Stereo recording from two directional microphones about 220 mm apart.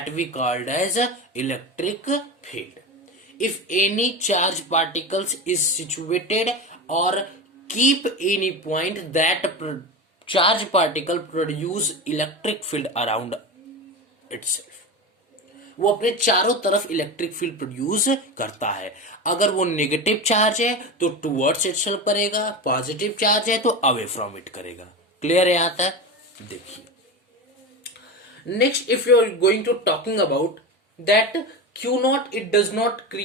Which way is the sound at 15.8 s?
35° left (ahead or behind).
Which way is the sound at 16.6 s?
40° left (ahead or behind).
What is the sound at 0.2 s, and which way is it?
Speech, 30° left (ahead or behind).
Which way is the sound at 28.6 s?
50° left (ahead or behind).